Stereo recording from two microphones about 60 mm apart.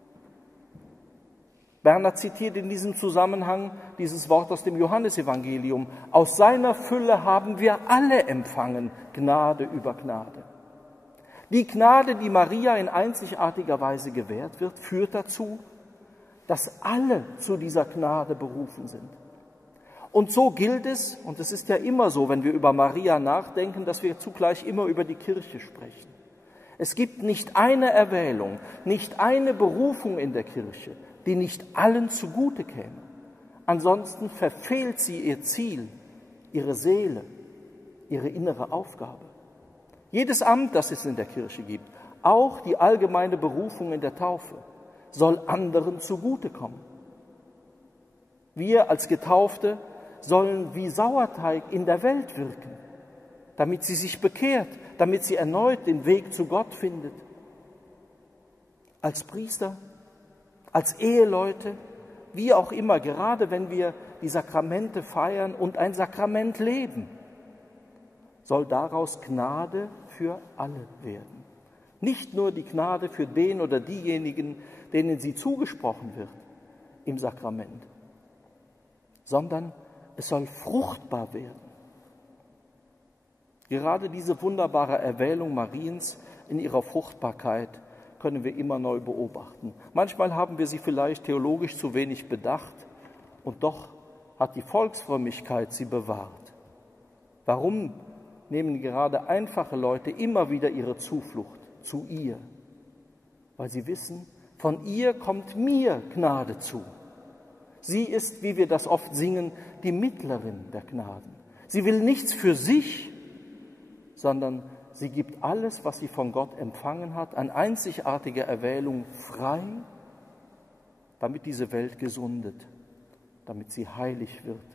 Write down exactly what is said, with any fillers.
Berner zitiert in diesem Zusammenhang dieses Wort aus dem Johannesevangelium. Aus seiner Fülle haben wir alle empfangen, Gnade über Gnade. Die Gnade, die Maria in einzigartiger Weise gewährt wird, führt dazu, dass alle zu dieser Gnade berufen sind. Und so gilt es, und es ist ja immer so, wenn wir über Maria nachdenken, dass wir zugleich immer über die Kirche sprechen. Es gibt nicht eine Erwählung, nicht eine Berufung in der Kirche, die nicht allen zugute käme. Ansonsten verfehlt sie ihr Ziel, ihre Seele, ihre innere Aufgabe. Jedes Amt, das es in der Kirche gibt, auch die allgemeine Berufung in der Taufe, soll anderen zugutekommen. Wir als Getaufte sollen wie Sauerteig in der Welt wirken, damit sie sich bekehrt, damit sie erneut den Weg zu Gott findet. Als Priester, als Eheleute, wie auch immer, gerade wenn wir die Sakramente feiern und ein Sakrament leben, soll daraus Gnade für alle werden. Nicht nur die Gnade für den oder diejenigen, denen sie zugesprochen wird im Sakrament, sondern es soll fruchtbar werden. Gerade diese wunderbare Erwählung Mariens in ihrer Fruchtbarkeit können wir immer neu beobachten. Manchmal haben wir sie vielleicht theologisch zu wenig bedacht und doch hat die Volksfrömmigkeit sie bewahrt. Warum nehmen gerade einfache Leute immer wieder ihre Zuflucht zu ihr? Weil sie wissen, von ihr kommt mir Gnade zu. Sie ist, wie wir das oft singen, die Mittlerin der Gnaden. Sie will nichts für sich, sondern sie gibt alles, was sie von Gott empfangen hat, an einzigartiger Erwählung frei, damit diese Welt gesundet, damit sie heilig wird.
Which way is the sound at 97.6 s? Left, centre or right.
Left.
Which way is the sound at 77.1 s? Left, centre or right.
Left.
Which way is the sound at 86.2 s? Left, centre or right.
Left.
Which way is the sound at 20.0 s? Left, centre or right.
Left.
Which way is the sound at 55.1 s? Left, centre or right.
Left.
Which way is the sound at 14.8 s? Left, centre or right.
Left.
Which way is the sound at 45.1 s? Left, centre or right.
Left.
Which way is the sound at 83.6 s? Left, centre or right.
Left.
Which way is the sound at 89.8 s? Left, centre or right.
Left.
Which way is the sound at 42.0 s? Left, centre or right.
Left.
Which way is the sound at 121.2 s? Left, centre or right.
Left.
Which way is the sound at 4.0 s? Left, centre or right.
Left.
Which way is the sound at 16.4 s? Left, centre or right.
Left.